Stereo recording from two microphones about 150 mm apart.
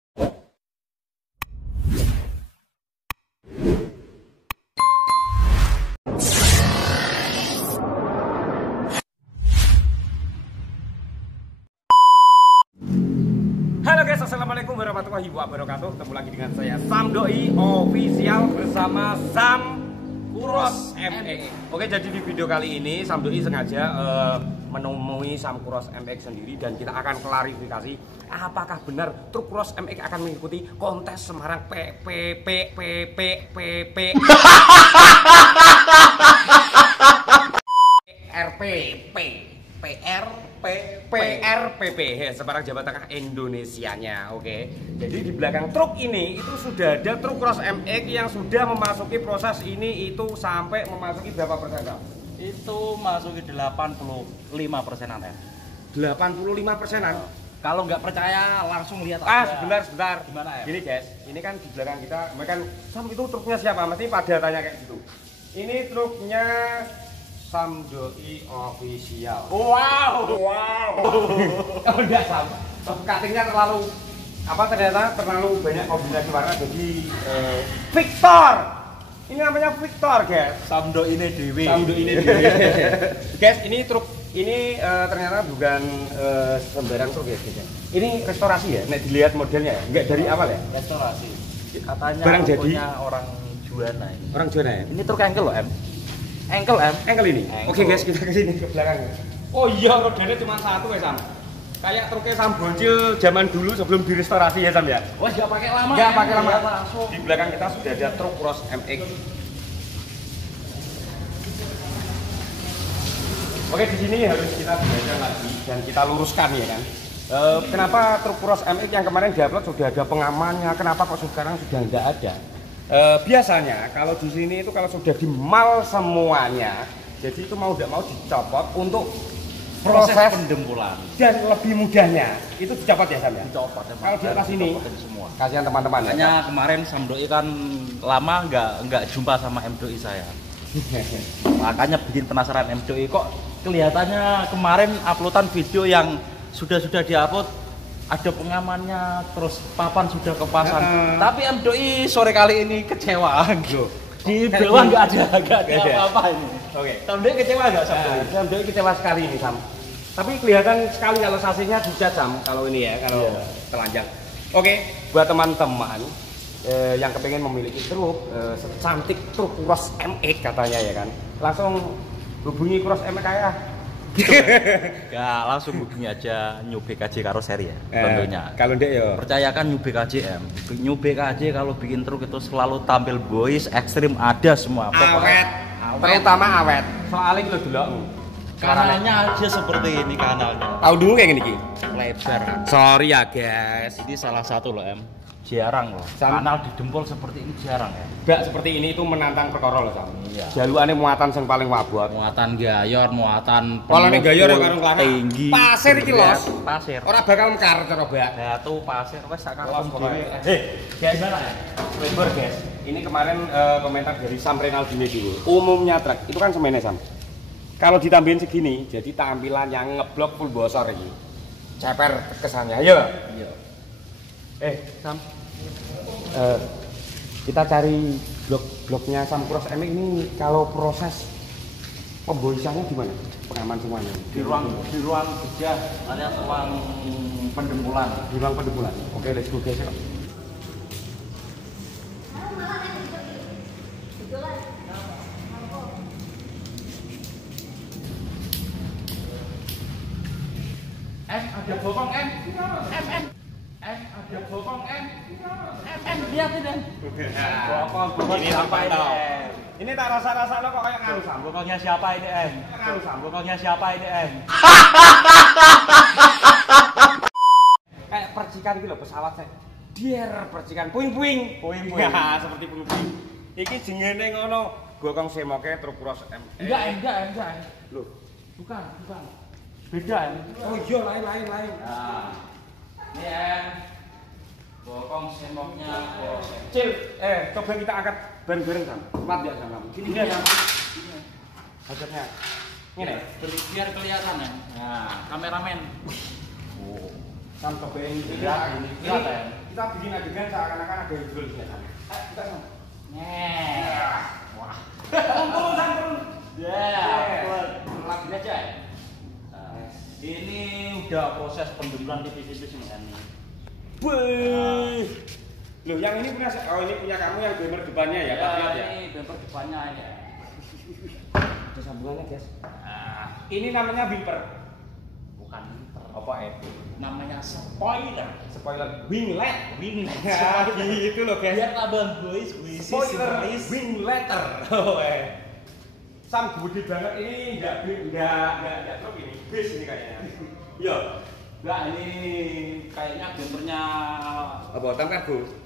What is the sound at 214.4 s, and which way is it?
A man's voice, 30° left (ahead or behind).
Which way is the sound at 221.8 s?
25° left (ahead or behind).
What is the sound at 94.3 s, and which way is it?
Speech, 90° right.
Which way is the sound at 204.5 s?
65° left (ahead or behind).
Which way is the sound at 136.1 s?
90° right.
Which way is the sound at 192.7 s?
90° left.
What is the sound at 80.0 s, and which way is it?
Speech, centre (ahead or behind).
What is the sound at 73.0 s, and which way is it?
Speech, 5° right (ahead or behind).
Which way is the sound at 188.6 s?
60° right (ahead or behind).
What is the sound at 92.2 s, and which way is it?
Speech, 90° right.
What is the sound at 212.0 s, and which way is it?
A man's voice, 10° left (ahead or behind).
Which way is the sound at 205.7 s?
75° left (ahead or behind).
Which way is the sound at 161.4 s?
20° left (ahead or behind).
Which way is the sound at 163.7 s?
90° left.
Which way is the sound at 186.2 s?
10° left (ahead or behind).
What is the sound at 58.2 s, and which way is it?
Speech, 85° left.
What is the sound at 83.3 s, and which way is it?
Speech, 55° right (ahead or behind).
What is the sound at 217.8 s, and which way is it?
A man's voice, 65° left (ahead or behind).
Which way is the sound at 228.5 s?
30° right (ahead or behind).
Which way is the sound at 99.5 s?
40° right (ahead or behind).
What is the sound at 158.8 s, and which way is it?
Speech, 10° left (ahead or behind).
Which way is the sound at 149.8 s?
Centre (ahead or behind).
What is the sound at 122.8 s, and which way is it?
A man's voice, 70° left (ahead or behind).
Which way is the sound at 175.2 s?
Centre (ahead or behind).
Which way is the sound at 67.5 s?
10° left (ahead or behind).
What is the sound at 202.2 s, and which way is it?
Speech, 90° right.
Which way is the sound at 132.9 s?
75° left (ahead or behind).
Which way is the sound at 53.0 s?
20° left (ahead or behind).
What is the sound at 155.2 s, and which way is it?
Speech, 30° right (ahead or behind).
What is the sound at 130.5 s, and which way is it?
A man's voice, 90° right.